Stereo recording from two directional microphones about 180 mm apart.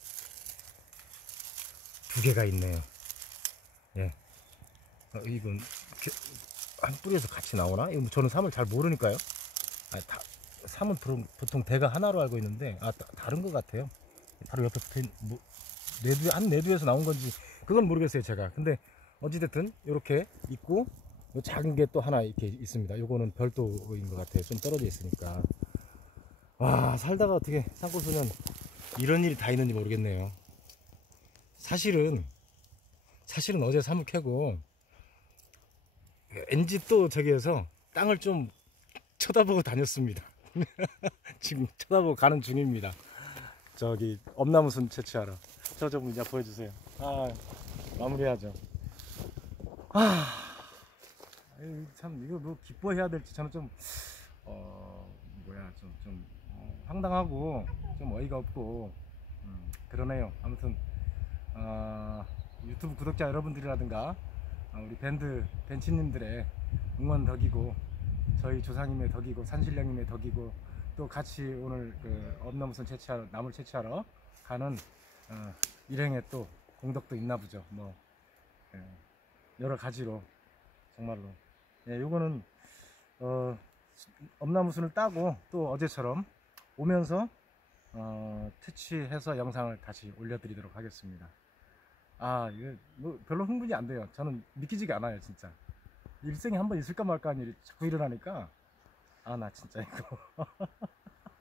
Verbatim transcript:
두 개가 있네요. 예. 어, 이건 한 뿌리에서 같이 나오나? 이거 저는 삼을 잘 모르니까요. 아, 다, 삼은 보통 대가 하나로 알고 있는데, 아, 다, 다른 것 같아요. 바로 옆에 붙어 있는, 뭐, 내두, 한 내두에서 나온 건지, 그건 모르겠어요, 제가. 근데, 어찌됐든, 이렇게 있고, 요 작은 게 또 하나 이렇게 있습니다. 요거는 별도인 것 같아요. 좀 떨어져 있으니까. 와, 살다가 어떻게, 산골소년, 이런 일이 다 있는지 모르겠네요. 사실은, 사실은 어제 사무 캐고, 왠지 또 저기에서 땅을 좀 쳐다보고 다녔습니다. 지금 쳐다보고 가는 중입니다. 저기 엄나무순 채취하러. 저 좀 이제 보여주세요. 아, 마무리하죠. 아, 참 이거 뭐 기뻐해야 될지 저는 좀 어 뭐야 좀 좀 어, 황당하고 좀 어이가 없고 음, 그러네요. 아무튼 어, 유튜브 구독자 여러분들이라든가 우리 밴드 벤치님들의 응원 덕이고 저희 조상님의 덕이고 산신령님의 덕이고 또 같이 오늘 그 엄나무순 채취하러 나물 채취하러 가는 어, 일행의 또 공덕도 있나 보죠. 뭐 예, 여러 가지로 정말로 예, 요거는 어, 엄나무순을 따고 또 어제처럼 오면서 어, 채취해서 영상을 다시 올려드리도록 하겠습니다. 아, 이거 뭐 별로 흥분이 안 돼요. 저는 믿기지가 않아요, 진짜. 일생에 한 번 있을까 말까 하는 일이 자꾸 일어나니까 아, 나 진짜 이거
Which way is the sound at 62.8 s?
10° right (ahead or behind).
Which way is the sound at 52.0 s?
10° right (ahead or behind).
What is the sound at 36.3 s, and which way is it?
Speech, 50° left (ahead or behind).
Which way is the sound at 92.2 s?
10° right (ahead or behind).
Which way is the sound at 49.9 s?
10° right (ahead or behind).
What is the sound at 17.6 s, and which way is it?
Speech, 45° left (ahead or behind).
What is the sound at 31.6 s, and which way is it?
Speech, 45° left (ahead or behind).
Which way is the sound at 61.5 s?
10° right (ahead or behind).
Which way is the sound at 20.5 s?
50° left (ahead or behind).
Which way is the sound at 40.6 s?
45° left (ahead or behind).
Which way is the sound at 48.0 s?
5° right (ahead or behind).